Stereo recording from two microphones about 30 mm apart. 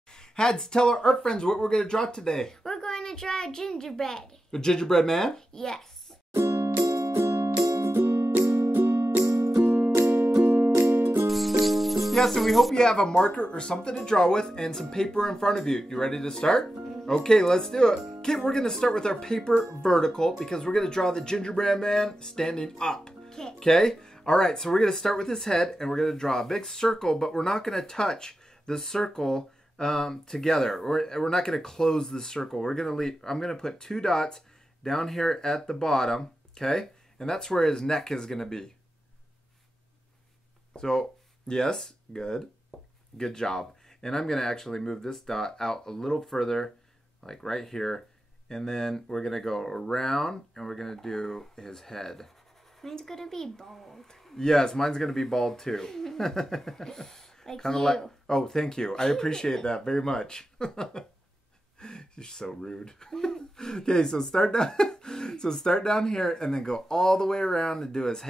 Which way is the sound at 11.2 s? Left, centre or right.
Centre.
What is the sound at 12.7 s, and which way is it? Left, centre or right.
Speech, left.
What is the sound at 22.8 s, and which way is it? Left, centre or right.
Speech, left.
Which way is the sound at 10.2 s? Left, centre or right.
Right.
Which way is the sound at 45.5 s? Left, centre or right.
Centre.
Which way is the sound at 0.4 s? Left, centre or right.
Left.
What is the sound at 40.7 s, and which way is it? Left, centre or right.
Speech, left.